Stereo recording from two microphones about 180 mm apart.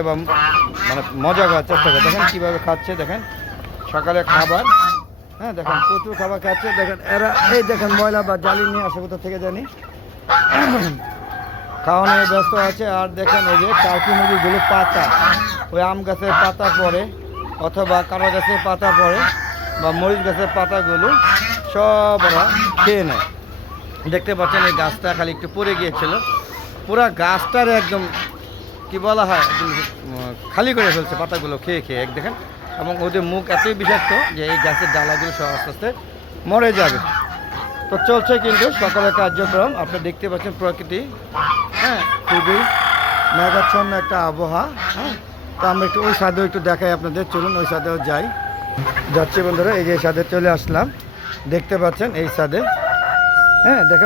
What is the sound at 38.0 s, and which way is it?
Speech, 5° left (ahead or behind).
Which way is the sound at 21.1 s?
65° right (ahead or behind).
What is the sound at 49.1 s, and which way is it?
Speech, 10° right (ahead or behind).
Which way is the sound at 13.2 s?
65° right (ahead or behind).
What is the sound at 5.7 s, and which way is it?
Speech, 15° right (ahead or behind).